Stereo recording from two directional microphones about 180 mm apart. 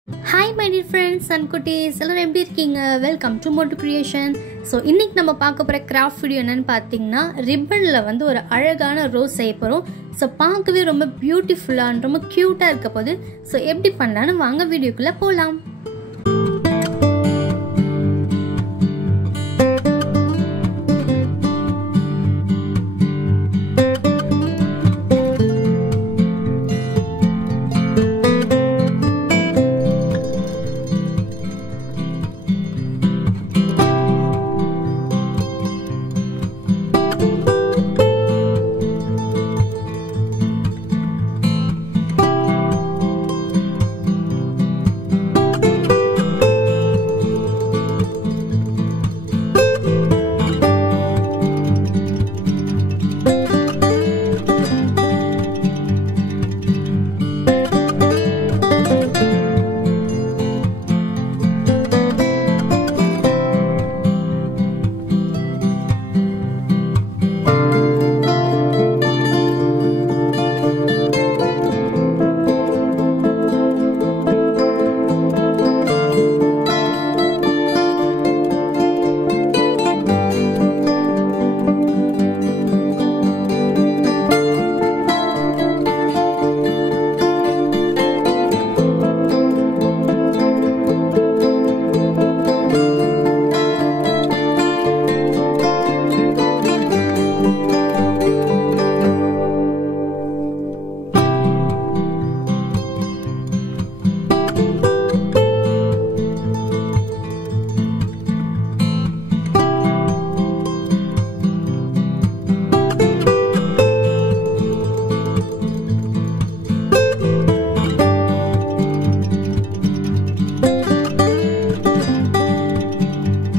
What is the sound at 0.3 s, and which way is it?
A woman's voice, 55° right (ahead or behind).